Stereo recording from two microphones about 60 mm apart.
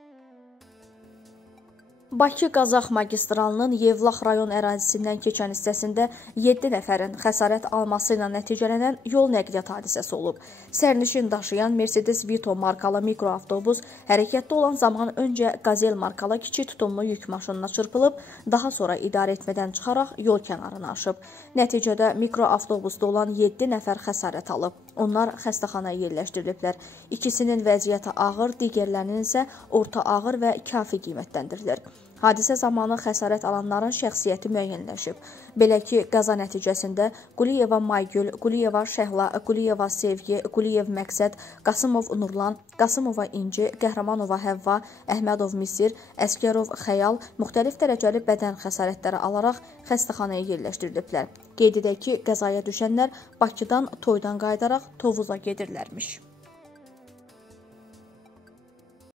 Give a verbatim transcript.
Bakı-Qazax magistralının Yevlax rayon ərazisindən keçən hissəsində yeddi nəfərin xəsarət alması ilə nəticələnən yol nəqliyyat hadisəsi olub. Sərnişin daşıyan Mercedes Vito markalı mikroavtobus hərəkətdə olan zaman öncə Qazel markalı kiçik tutumlu yük maşınına çırpılıb, daha sonra idarə etmədən çıxaraq yol kənarına aşıb. Nəticədə mikroavtobusda olan yeddi nəfər xəsarət alıb. Onlar xəstəxanaya yerləşdiriliblər. İkisinin vəziyyəti ağır, digərlərinin isə orta ağır və kafi qiymətləndirilir. Hadisə zamanı xəsarət alanların şəxsiyyəti müəyyənləşib. Belə ki, qəza nəticəsində Quliyeva Maygül, Quliyeva Şəhla, Quliyeva Sevgi, Quliyev Məqsəd, Qasımov Nurlan, Qasımova İnci, Qəhrəmanova Həvva, Əhmədov Misir, Əskərov Xəyal müxtəlif dərəcəli bədən xəsarətləri alaraq xəstəxanaya yerləşdiriliblər. Qeyd edək ki, qəzaya düşənlər Bakıdan toydan qayıdaraq Tovuza gedirlərmiş.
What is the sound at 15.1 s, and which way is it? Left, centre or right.
Speech, left.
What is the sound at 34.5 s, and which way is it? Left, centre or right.
Speech, left.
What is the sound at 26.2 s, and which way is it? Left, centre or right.
A woman's voice, left.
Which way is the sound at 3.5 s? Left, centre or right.
Left.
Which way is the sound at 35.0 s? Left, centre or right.
Left.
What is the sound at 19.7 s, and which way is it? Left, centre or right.
A woman's voice, left.